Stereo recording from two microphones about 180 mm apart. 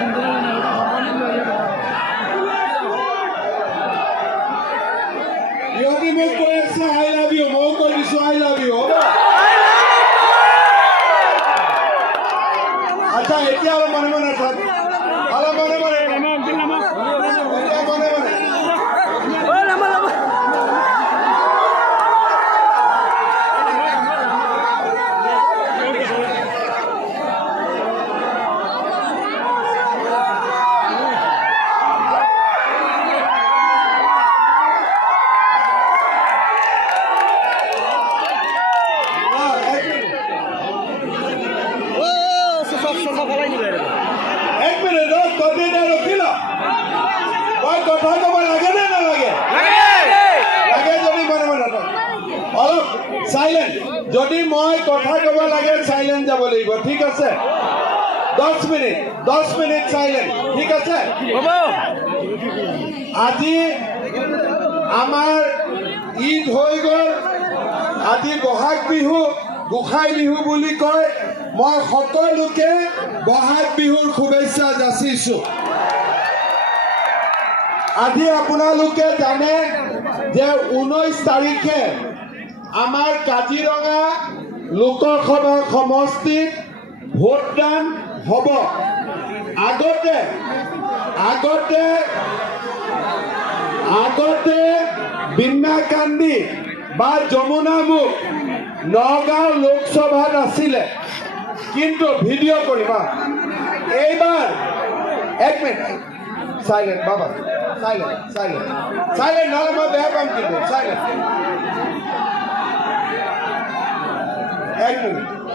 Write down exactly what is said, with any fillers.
ইহঁতি মোক কৈ আছে আই লাভ ইউ, মই কৈ দিছো আই লাভ ইউ। হ'ব আচ্ছা, এতিয়া অলপ মনে মনে থাক, অলপ মনে মনে কথা কব লাগে নে নালাগে? লাগে যদি মনে মনে অলপ সাইলেন্ট। যদি মই কথা কব লাগে সাইলেন্ট যাব লাগিব, ঠিক আছে? দশ মিনিট দশ মিনিট সাইলেন্ট, ঠিক আছে? আজি আমাৰ ঈদ হৈ গ'ল, আজি বহাগ বিহু গোসাই বিহু বুলি কয়। মই সকলোকে বহাগ বিহুৰ শুভেচ্ছা যাচিছো। আজি আপোনালোকে জানে যে ঊনৈশ তাৰিখে আমাৰ কাজিৰঙা লোকসভা সমষ্টিত ভোটদান হ'ব। আগতে আগতে আগতে বিন্নাকান্দি বা যমুনামুখ নগাঁও লোকসভাত আছিলে, কিন্তু ভিডিঅ' কৰিবা এইবাৰ। এক মিনিট সাইলেন্ট বাবা, সাইলেন্ট সাইলেন্ট সাইলেন্ট, নহ'লে মই বেয়া পাম কিন্তু। সাইলেন্ট এক মিনিট।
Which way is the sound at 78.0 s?
10° left (ahead or behind).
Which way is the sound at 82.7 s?
30° left (ahead or behind).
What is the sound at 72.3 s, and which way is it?
Speech, 50° right (ahead or behind).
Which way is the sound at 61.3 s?
5° right (ahead or behind).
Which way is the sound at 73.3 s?
70° right (ahead or behind).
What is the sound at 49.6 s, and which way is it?
Crowd, 10° right (ahead or behind).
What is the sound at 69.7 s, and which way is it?
A man's voice, 5° right (ahead or behind).